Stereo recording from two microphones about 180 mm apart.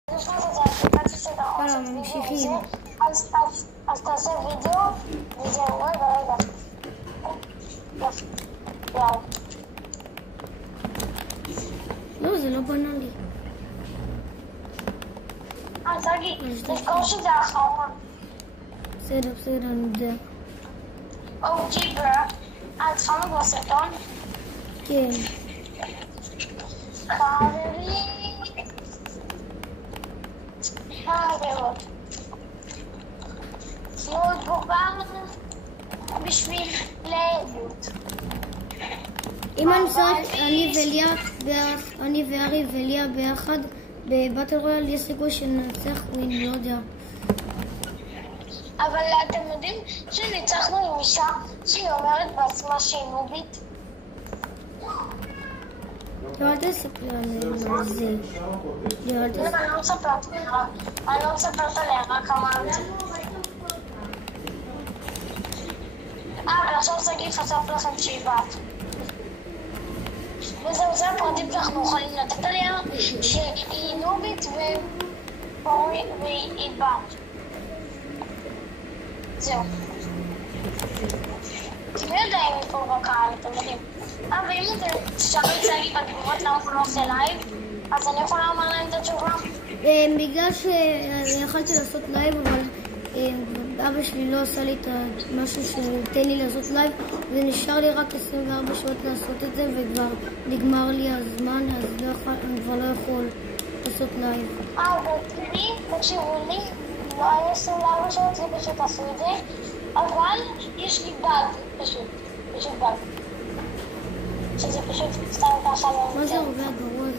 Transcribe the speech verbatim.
Para ممشيين hasta hacer video desde luego venga ya no se lo ponen ali ah zagi escolhe da calma será será no oh Jibra ah calma você então que Carly ah eu نوت בשביל לעדות. אם אני משחק, אני וליה, אני וארי וליה ביחד בבטל רויאל יש סיכוי שננצח ווין, לא יודע. אבל אתם יודעים שניצחנו עם אישה שהיא אומרת בעצמה שהיא נובית? לא, אל תספר עליהם על זה. אני לא מספרת עליה, אני לא מספרת עליה, רק אמרתי. אה, ועכשיו סגי חשף לכם שהיא בת. וזהו, זה הפרטים שאנחנו יכולים לתת עליה, שהיא נובית והיא בת. זהו. מי יודע אם היא פה בקהל, אתם יודעים. אה, ואם אתם שרים צגי בתגובות למה הוא לא עושה לייב, אז אני יכולה לומר להם את התשובה? בגלל שיכולתי לעשות לייב, אבל אבא שלי לא עושה לי את משהו שתן לי לעשות לייב, ונשאר לי רק עשרים וארבע שעות לעשות את זה, וכבר נגמר לי הזמן, אז אני כבר לא יכול לעשות לייב. אה, ותראי, תקשיבו לי, לא היה עשרים וארבע שעות, זה פשוט עשו את זה, אבל יש לי בד, פשוט, פשוט בד. שזה פשוט סתם ככה לא... מה זה עובד גרוע?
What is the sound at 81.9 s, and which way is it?
Speech, centre (ahead or behind).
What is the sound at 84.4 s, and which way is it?
Speech, centre (ahead or behind).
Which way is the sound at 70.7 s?
5° right (ahead or behind).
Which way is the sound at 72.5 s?
5° right (ahead or behind).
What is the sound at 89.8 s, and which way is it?
A child's voice, 45° left (ahead or behind).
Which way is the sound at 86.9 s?
Centre (ahead or behind).